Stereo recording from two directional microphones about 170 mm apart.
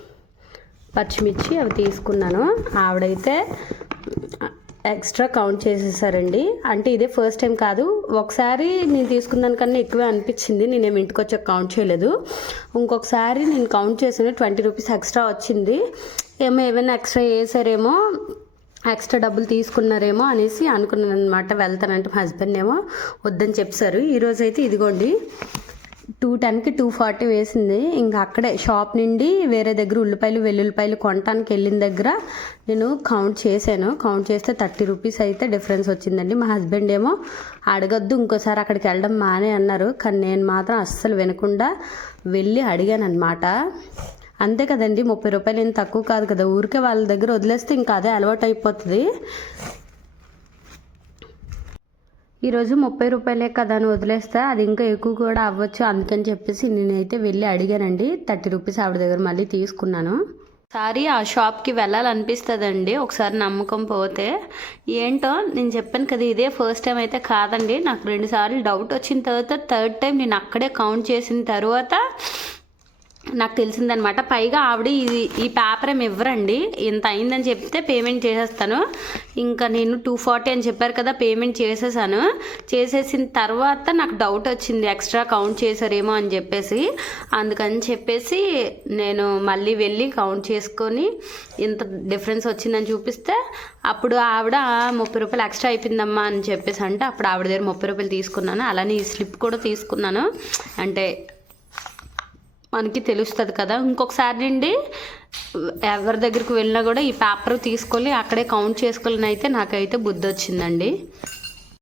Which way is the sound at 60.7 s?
5° right (ahead or behind).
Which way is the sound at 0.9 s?
45° left (ahead or behind).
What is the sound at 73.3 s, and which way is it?
A woman's voice, 5° right (ahead or behind).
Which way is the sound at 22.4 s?
45° left (ahead or behind).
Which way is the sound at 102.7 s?
Centre (ahead or behind).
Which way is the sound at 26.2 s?
30° left (ahead or behind).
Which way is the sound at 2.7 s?
30° left (ahead or behind).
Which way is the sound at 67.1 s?
10° right (ahead or behind).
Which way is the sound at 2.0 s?
20° left (ahead or behind).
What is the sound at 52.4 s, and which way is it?
A woman's voice, 15° right (ahead or behind).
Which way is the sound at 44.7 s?
30° left (ahead or behind).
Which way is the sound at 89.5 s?
5° right (ahead or behind).